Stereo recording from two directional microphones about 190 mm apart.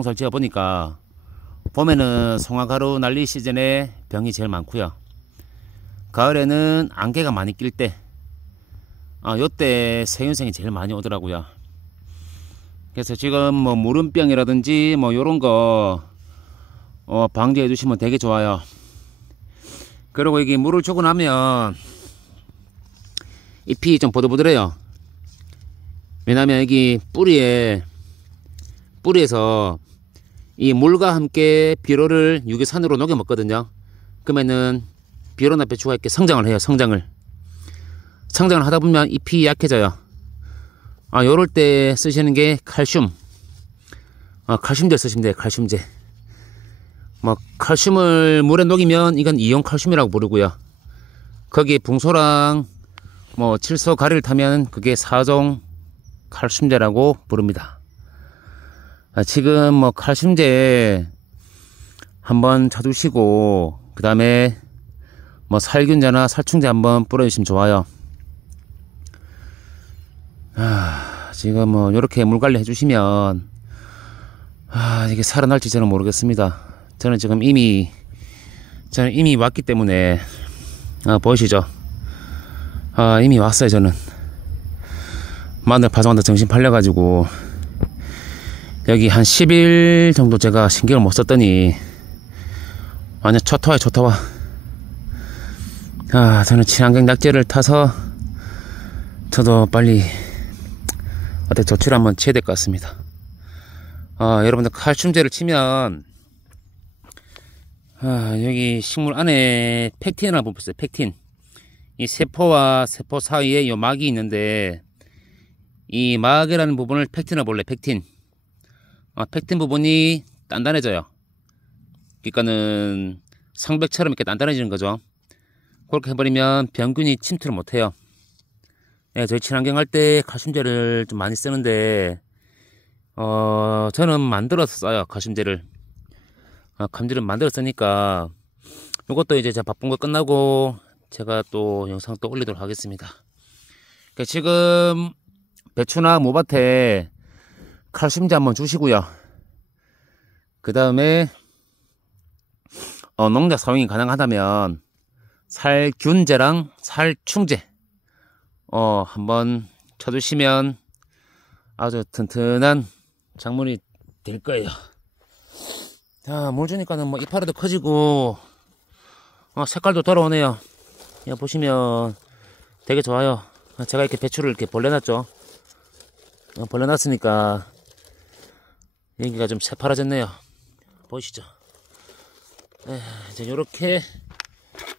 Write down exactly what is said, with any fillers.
농사를 지어 보니까 봄에는 송화가루 날리 시즌에 병이 제일 많고요. 가을에는 안개가 많이 낄 때, 아, 요때 세균성이 제일 많이 오더라고요. 그래서 지금 뭐 무름병이라든지 뭐 요런 거 어, 방지해 주시면 되게 좋아요. 그리고 이게 물을 주고 나면 잎이 좀 보들보들해요. 왜냐면 여기 뿌리에 뿌리에서 이 물과 함께 비료를 유기산으로 녹여 먹거든요. 그러면은 비료나 배추가 이렇게 성장을 해요. 성장을 성장을 하다 보면 잎이 약해져요. 아, 요럴 때 쓰시는 게 칼슘. 아, 칼슘제 쓰시면 돼요. 칼슘제. 뭐 칼슘을 물에 녹이면 이건 이온 칼슘이라고 부르고요. 거기에 붕소랑 뭐 칠소 가리를 타면 그게 사종 칼슘제라고 부릅니다. 아, 지금 뭐 칼슘제 한번 찾으시고 그 다음에 뭐 살균제나 살충제 한번 뿌려주시면 좋아요. 아, 지금 뭐 요렇게 물관리 해주시면 아, 이게 살아날지 저는 모르겠습니다. 저는 지금 이미 저는 이미 왔기 때문에 아, 보이시죠? 아, 이미 왔어요. 저는 마늘 파종한다 정신 팔려가지고 여기 한 십 일 정도 제가 신경을 못 썼더니 완전 초토화야 초토화. 아, 저는 친환경 약재를 타서 저도 빨리 어떻게 조치를 한번 취해야 될 것 같습니다. 아, 여러분들 칼슘제를 치면 아, 여기 식물 안에 펙틴을 한번 보세요. 펙틴. 이 세포와 세포 사이에 요 막이 있는데 이 막이라는 부분을 펙틴을 볼래. 펙틴. 아, 펙틴 부분이 단단해져요. 그러니까는 성백처럼 이렇게 단단해지는 거죠. 그렇게 해버리면 병균이 침투를 못해요. 네, 저희 친환경 할 때 칼슘제를 좀 많이 쓰는데 어, 저는 만들어서 써요. 칼슘제를. 아, 칼슘제를 만들어 쓰니까 이것도 이제 제가 바쁜 거 끝나고 제가 또 영상 또 올리도록 하겠습니다. 그러니까 지금 배추나 모밭에 칼슘제 한번 주시고요. 그 다음에 어, 농약 사용이 가능하다면 살균제랑 살충제 어, 한번 쳐주시면 아주 튼튼한 작물이 될 거예요. 자, 물 주니까는 뭐 이파리도 커지고 어, 색깔도 돌아오네요. 여기 보시면 되게 좋아요. 제가 이렇게 배추를 이렇게 벌려놨죠. 어, 벌려놨으니까 여기가 좀 새파라졌네요. 보이시죠? 네, 이제 요렇게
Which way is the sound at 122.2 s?
5° left (ahead or behind).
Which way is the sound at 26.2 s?
Centre (ahead or behind).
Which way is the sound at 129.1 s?
10° left (ahead or behind).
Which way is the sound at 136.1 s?
25° right (ahead or behind).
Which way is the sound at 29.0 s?
Centre (ahead or behind).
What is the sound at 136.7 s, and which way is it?
Speech, 5° left (ahead or behind).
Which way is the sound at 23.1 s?
10° left (ahead or behind).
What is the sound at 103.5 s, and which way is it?
Speech, centre (ahead or behind).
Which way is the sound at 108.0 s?
10° left (ahead or behind).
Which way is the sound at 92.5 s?
5° left (ahead or behind).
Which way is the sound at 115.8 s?
Centre (ahead or behind).